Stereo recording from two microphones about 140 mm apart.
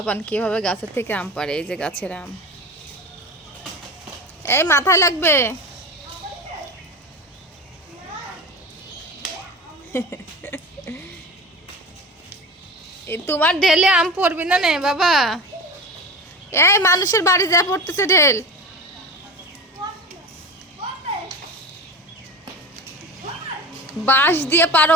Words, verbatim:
পান কিভাবে গাছের থেকে আম পারে। এই যে গাছের আম, এই মাথায় লাগবে। তোমার ঢেলে আম পড়বি না নে বাবা। এই মানুষের বাড়ি যা পড়তেছে ঢেল। বাঁশ দিয়ে পারো।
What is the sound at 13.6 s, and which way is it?
A woman's voice, centre (ahead or behind).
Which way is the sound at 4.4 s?
15° left (ahead or behind).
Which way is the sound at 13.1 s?
15° left (ahead or behind).